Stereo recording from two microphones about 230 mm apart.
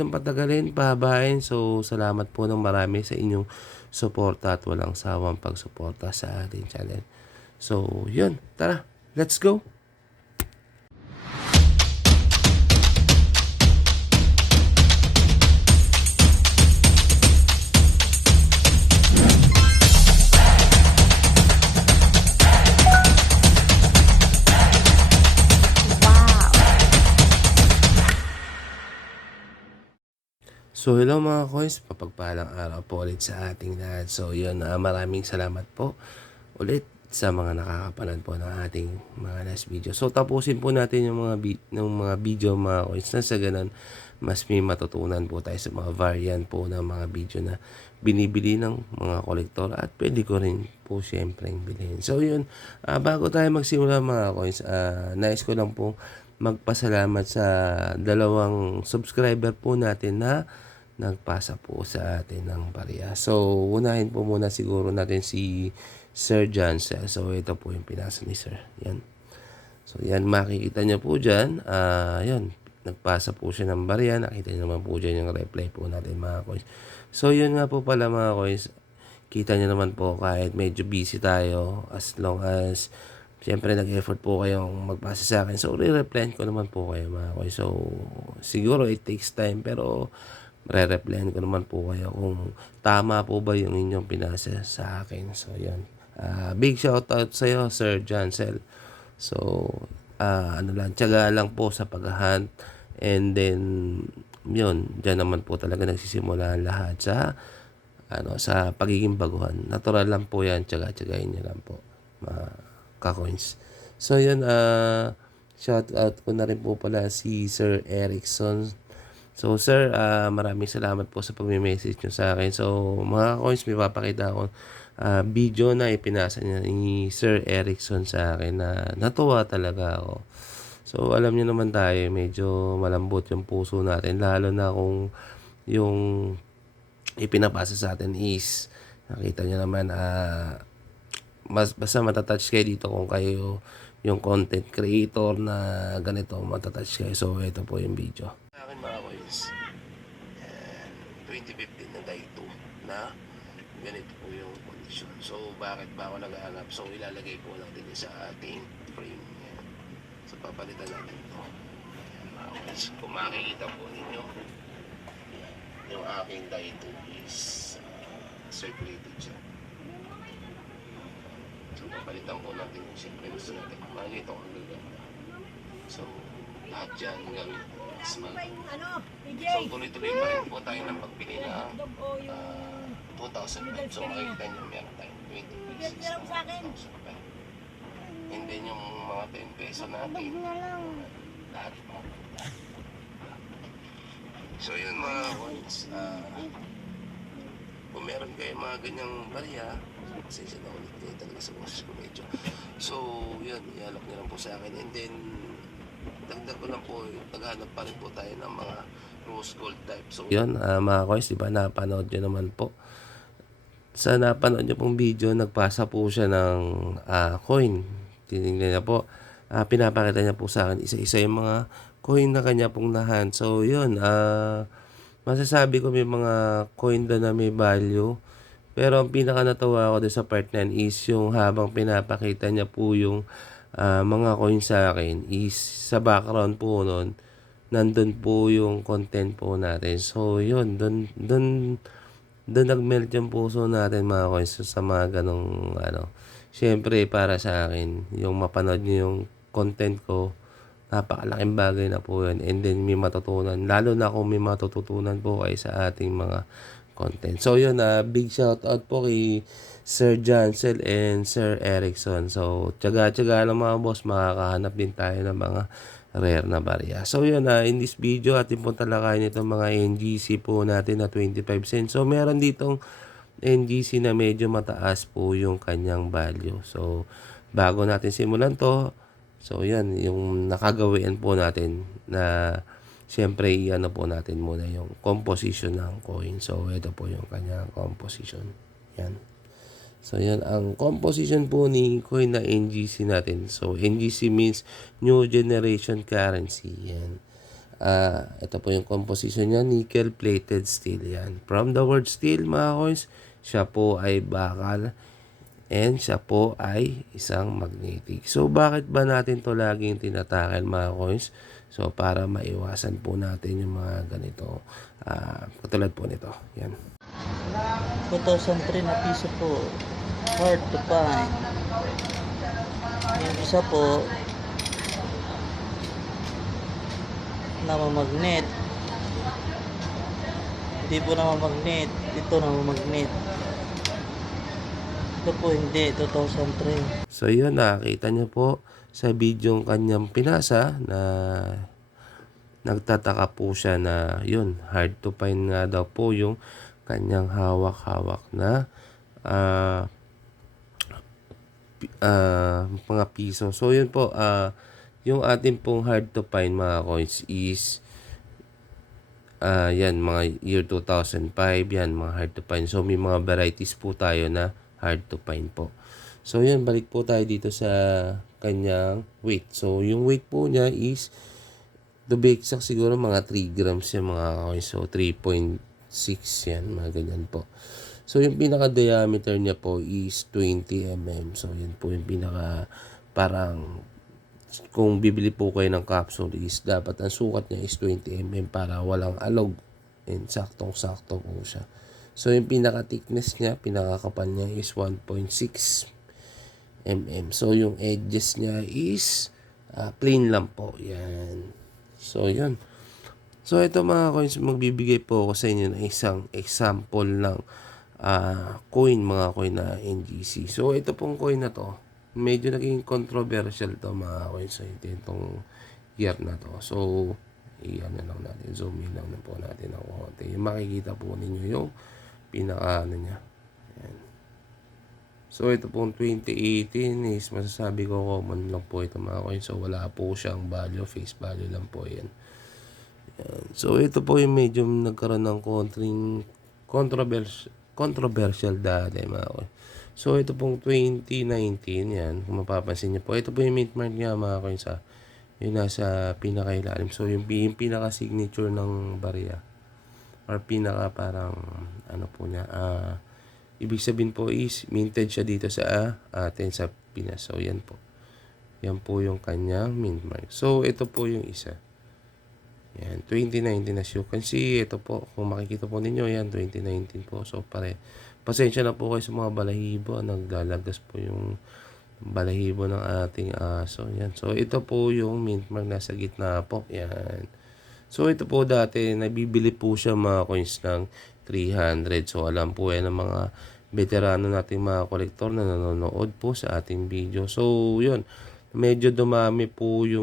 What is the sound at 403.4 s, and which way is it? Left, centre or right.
Speech, centre.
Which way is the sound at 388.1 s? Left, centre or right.
Centre.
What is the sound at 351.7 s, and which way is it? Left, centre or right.
Speech, centre.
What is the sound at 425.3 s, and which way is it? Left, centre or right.
Speech, centre.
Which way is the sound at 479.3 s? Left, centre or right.
Centre.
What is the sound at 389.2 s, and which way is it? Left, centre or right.
Speech, right.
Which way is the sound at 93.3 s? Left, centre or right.
Centre.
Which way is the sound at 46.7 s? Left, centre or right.
Centre.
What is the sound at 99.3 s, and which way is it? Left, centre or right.
Speech, centre.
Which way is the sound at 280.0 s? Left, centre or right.
Centre.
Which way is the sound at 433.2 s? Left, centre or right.
Left.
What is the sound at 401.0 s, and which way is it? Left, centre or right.
Speech, centre.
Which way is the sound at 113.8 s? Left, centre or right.
Centre.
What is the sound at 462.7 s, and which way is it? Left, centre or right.
Speech, centre.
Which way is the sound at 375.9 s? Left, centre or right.
Centre.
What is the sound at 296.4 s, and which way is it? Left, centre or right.
Speech, centre.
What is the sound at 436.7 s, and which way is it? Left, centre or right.
Speech, centre.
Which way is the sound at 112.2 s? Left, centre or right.
Centre.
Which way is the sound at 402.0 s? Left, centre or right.
Right.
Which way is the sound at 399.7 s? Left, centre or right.
Centre.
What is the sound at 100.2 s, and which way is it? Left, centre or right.
Speech, centre.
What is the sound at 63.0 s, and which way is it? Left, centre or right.
Speech, centre.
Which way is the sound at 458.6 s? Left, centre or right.
Centre.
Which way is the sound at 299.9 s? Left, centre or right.
Centre.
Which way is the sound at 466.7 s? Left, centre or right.
Centre.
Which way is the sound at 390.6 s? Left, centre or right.
Right.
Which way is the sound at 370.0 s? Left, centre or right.
Centre.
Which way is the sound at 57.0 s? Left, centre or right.
Centre.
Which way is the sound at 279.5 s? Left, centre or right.
Centre.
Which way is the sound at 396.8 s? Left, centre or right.
Centre.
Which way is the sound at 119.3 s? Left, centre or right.
Centre.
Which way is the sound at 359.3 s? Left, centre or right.
Centre.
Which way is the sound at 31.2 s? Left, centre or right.
Centre.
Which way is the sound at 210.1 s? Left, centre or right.
Centre.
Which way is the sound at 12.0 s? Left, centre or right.
Centre.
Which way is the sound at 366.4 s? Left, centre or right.
Centre.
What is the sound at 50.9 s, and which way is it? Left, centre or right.
Speech, centre.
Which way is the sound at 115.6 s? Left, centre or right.
Centre.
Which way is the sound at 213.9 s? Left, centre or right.
Centre.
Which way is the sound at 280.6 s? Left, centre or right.
Centre.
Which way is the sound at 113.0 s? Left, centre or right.
Centre.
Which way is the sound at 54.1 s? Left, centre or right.
Centre.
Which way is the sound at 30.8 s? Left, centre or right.
Centre.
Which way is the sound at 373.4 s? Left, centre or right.
Centre.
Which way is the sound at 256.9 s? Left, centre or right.
Centre.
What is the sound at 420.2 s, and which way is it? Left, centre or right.
Speech, centre.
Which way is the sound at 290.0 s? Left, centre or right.
Right.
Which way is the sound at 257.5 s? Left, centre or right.
Centre.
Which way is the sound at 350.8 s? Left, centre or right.
Centre.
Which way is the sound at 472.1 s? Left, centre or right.
Centre.